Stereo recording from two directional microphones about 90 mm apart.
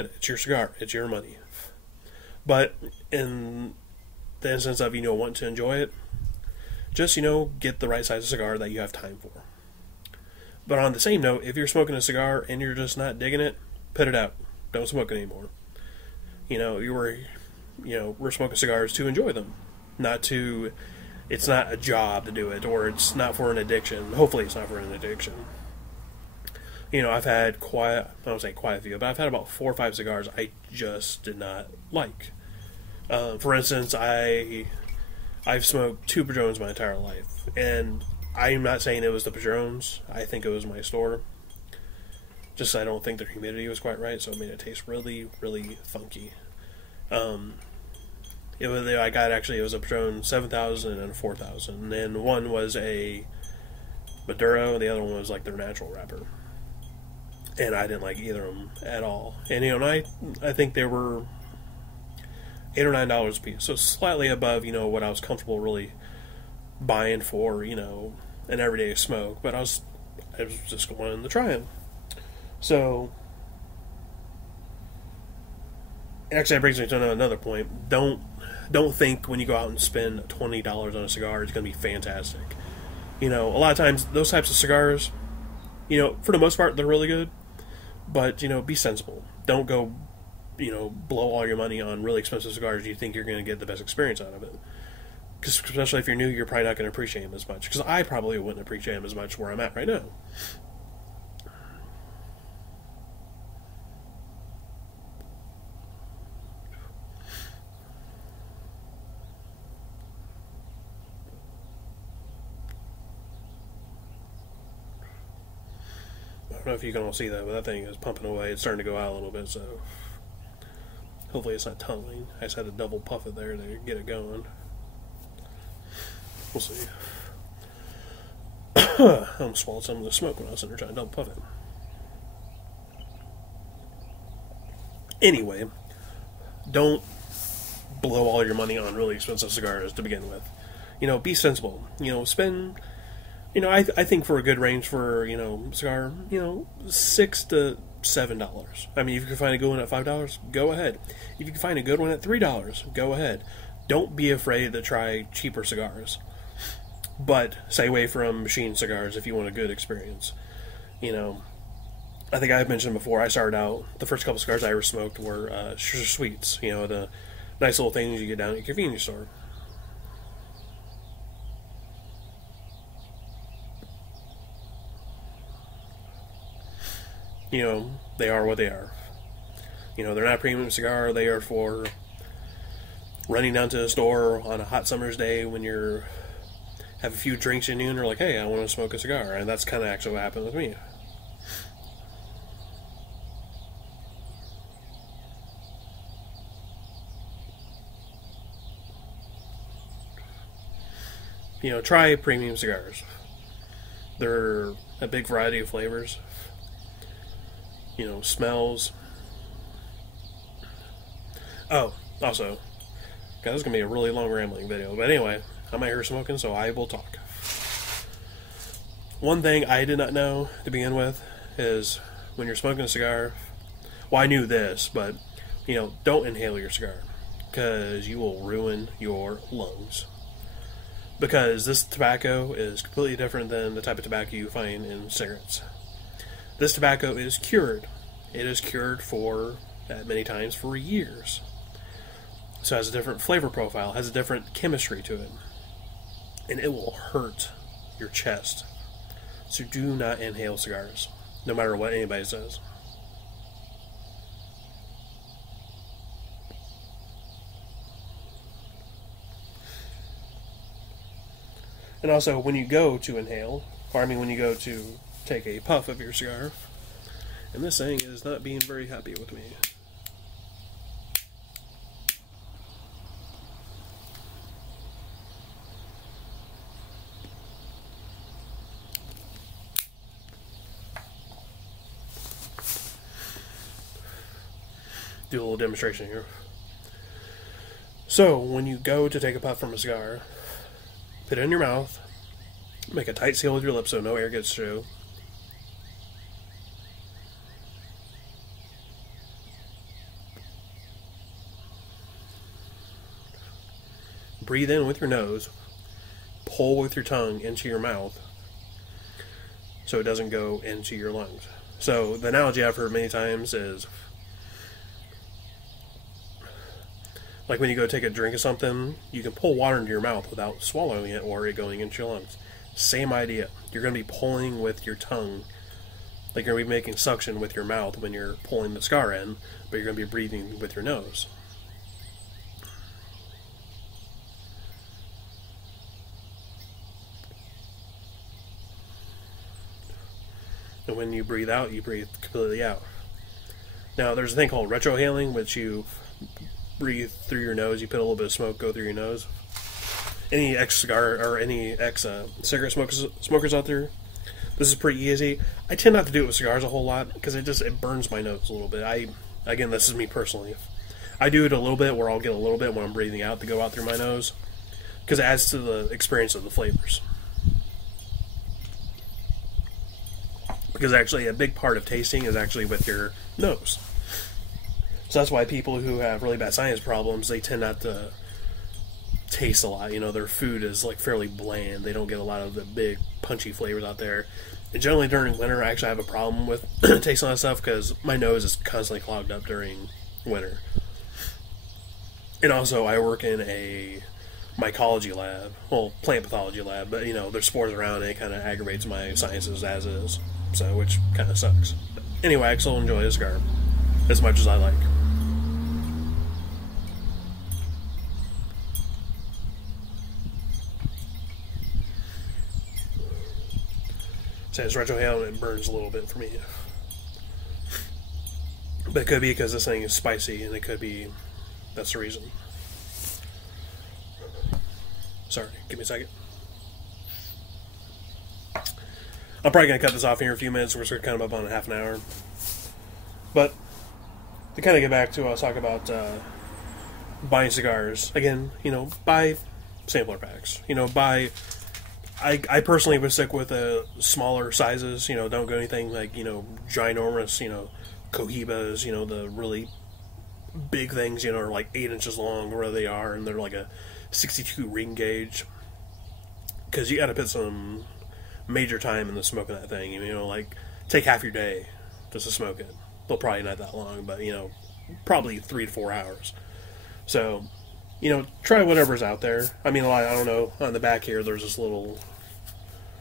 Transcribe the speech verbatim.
It's your cigar. It's your money. But in the instance of, you know, wanting to enjoy it, just, you know, get the right size of cigar that you have time for. But on the same note, if you're smoking a cigar and you're just not digging it, put it out. Don't smoke it anymore. You know, you were, you know, we're smoking cigars to enjoy them, not to. It's not a job to do it, or it's not for an addiction. Hopefully, it's not for an addiction. You know, I've had quite, I don't say quite a few, but I've had about four or five cigars I just did not like. Uh, for instance, I, I've smoked two Padrones my entire life, and I'm not saying it was the Padrones. I think it was my store. Just I don't think their humidity was quite right, so it made it taste really, really funky. Um, it was I got actually it was a Padron seven thousand and a four thousand, and then one was a Maduro, and the other one was like their natural wrapper. And I didn't like either of them at all. And you know, I I think they were eight or nine dollars a piece, so slightly above, you know, what I was comfortable really buying for, you know, an everyday smoke. But I was I was just wanting to try them. So actually, that brings me to another point. Don't don't think when you go out and spend twenty dollars on a cigar, it's going to be fantastic. You know, a lot of times those types of cigars, you know, for the most part, they're really good. But, you know, be sensible. Don't go, you know, blow all your money on really expensive cigars you think you're going to get the best experience out of it. Because especially if you're new, you're probably not going to appreciate them as much. Because I probably wouldn't appreciate them as much where I'm at right now. I don't know if you can all see that, but that thing is pumping away. It's starting to go out a little bit, so hopefully it's not tunneling. I just had to double puff it there to get it going. We'll see. I almost swallowed some of the smoke when I was sitting there trying to double puff it. Anyway, don't blow all your money on really expensive cigars to begin with. You know, be sensible. You know, spend... You know, I th I think for a good range for, you know, cigar, you know, six to seven dollars. I mean, if you can find a good one at five dollars, go ahead. If you can find a good one at three dollars, go ahead. Don't be afraid to try cheaper cigars, but stay away from machine cigars if you want a good experience. You know, I think I've mentioned before. I started out the first couple cigars I ever smoked were uh, sweets. You know, the nice little things you get down at your convenience store. You know, they are what they are. You know, they're not a premium cigar. They are for running down to the store on a hot summer's day when you're have a few drinks in you and you're like, hey, I want to smoke a cigar. And that's kind of actually what happened with me. You know, try premium cigars. They're a big variety of flavors. You know, smells. Oh, also, God, this is going to be a really long rambling video. But anyway, I'm out here smoking, so I will talk. One thing I did not know to begin with is when you're smoking a cigar, well, I knew this, but, you know, don't inhale your cigar because you will ruin your lungs. Because this tobacco is completely different than the type of tobacco you find in cigarettes. This tobacco is cured. It is cured for, uh, many times, for years. So it has a different flavor profile, has a different chemistry to it. And it will hurt your chest. So do not inhale cigars, no matter what anybody says. And also, when you go to inhale, or I mean when you go to take a puff of your cigar, and this thing is not being very happy with me. Do a little demonstration here. So, when you go to take a puff from a cigar, put it in your mouth, make a tight seal with your lips so no air gets through. Breathe in with your nose, pull with your tongue into your mouth so it doesn't go into your lungs. So, the analogy I've heard many times is like when you go take a drink of something, you can pull water into your mouth without swallowing it or it going into your lungs. Same idea. You're going to be pulling with your tongue. Like you're going to be making suction with your mouth when you're pulling the cigar in, but you're going to be breathing with your nose. And when you breathe out, you breathe completely out. Now, there's a thing called retrohaling, which you breathe through your nose. You put a little bit of smoke go through your nose. Any ex-cigar or any ex-cigarette uh, smokers, smokers out there, this is pretty easy. I tend not to do it with cigars a whole lot because it just it burns my nose a little bit. I Again, this is me personally. I do it a little bit where I'll get a little bit when I'm breathing out to go out through my nose because it adds to the experience of the flavors. Because actually a big part of tasting is actually with your nose. So that's why people who have really bad sinus problems, they tend not to taste a lot. You know, their food is like fairly bland. They don't get a lot of the big punchy flavors out there. And generally during winter, I actually have a problem with tasting a lot of stuff because my nose is constantly clogged up during winter. And also, I work in a mycology lab, well, plant pathology lab, but you know, there's spores around and it kind of aggravates my sinuses as is. So, which kind of sucks. But anyway, I still enjoy this cigar as much as I like. So it's retrohale and it burns a little bit for me. But it could be because this thing is spicy, and it could be that's the reason. Sorry, give me a second. I'm probably going to cut this off here in a few minutes. We're sort of kind of up on a half an hour. But to kind of get back to what I was talking about uh, buying cigars. Again, you know, buy sampler packs. You know, buy... I, I personally would stick with uh, smaller sizes. You know, don't go anything like, you know, ginormous, you know, Cohibas, you know, the really big things, you know, are like eight inches long, where they are, and they're like a sixty-two ring gauge. Because you got to put some major time in the smoke of that thing. You know, like, take half your day just to smoke it. Well, probably not that long, but, you know, probably three to four hours. So, you know, try whatever's out there. I mean, I don't know, on the back here, there's this little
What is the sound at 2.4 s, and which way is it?
Speech, 30° left (ahead or behind).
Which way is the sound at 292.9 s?
30° left (ahead or behind).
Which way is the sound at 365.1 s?
30° left (ahead or behind).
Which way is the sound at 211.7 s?
30° left (ahead or behind).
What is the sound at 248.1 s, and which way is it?
Speech, 25° left (ahead or behind).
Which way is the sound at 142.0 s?
30° left (ahead or behind).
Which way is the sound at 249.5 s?
25° left (ahead or behind).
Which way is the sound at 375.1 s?
35° left (ahead or behind).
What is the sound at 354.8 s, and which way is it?
Speech, 30° left (ahead or behind).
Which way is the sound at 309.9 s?
25° left (ahead or behind).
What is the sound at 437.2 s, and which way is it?
Speech, 30° left (ahead or behind).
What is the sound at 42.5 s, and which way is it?
Speech, 25° left (ahead or behind).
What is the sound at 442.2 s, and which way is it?
Speech, 30° left (ahead or behind).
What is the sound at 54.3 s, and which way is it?
Speech, 30° left (ahead or behind).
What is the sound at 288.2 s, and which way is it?
Speech, 30° left (ahead or behind).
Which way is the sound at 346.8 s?
30° left (ahead or behind).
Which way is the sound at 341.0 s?
35° left (ahead or behind).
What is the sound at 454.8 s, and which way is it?
Speech, 30° left (ahead or behind).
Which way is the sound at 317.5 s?
30° left (ahead or behind).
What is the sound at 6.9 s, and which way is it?
Speech, 30° left (ahead or behind).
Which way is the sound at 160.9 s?
30° left (ahead or behind).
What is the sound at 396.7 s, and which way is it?
Speech, 30° left (ahead or behind).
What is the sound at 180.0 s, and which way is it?
Speech, 30° left (ahead or behind).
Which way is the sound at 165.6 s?
30° left (ahead or behind).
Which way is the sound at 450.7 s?
30° left (ahead or behind).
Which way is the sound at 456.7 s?
30° left (ahead or behind).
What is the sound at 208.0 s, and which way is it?
Speech, 30° left (ahead or behind).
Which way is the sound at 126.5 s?
25° left (ahead or behind).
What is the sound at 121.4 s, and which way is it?
Speech, 25° left (ahead or behind).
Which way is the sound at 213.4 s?
30° left (ahead or behind).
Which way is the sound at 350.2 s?
25° left (ahead or behind).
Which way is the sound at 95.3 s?
30° left (ahead or behind).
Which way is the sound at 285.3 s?
25° left (ahead or behind).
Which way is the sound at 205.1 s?
30° left (ahead or behind).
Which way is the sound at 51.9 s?
30° left (ahead or behind).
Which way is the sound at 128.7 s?
25° left (ahead or behind).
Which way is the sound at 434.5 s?
35° left (ahead or behind).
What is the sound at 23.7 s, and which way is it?
Speech, 30° left (ahead or behind).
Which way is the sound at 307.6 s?
30° left (ahead or behind).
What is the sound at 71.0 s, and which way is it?
Speech, 30° left (ahead or behind).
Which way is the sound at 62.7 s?
25° left (ahead or behind).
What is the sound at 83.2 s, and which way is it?
Speech, 30° left (ahead or behind).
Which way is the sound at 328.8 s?
30° left (ahead or behind).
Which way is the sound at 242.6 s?
30° left (ahead or behind).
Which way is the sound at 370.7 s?
30° left (ahead or behind).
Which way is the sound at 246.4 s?
25° left (ahead or behind).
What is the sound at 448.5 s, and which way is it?
Speech, 30° left (ahead or behind).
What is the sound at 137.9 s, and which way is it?
Speech, 30° left (ahead or behind).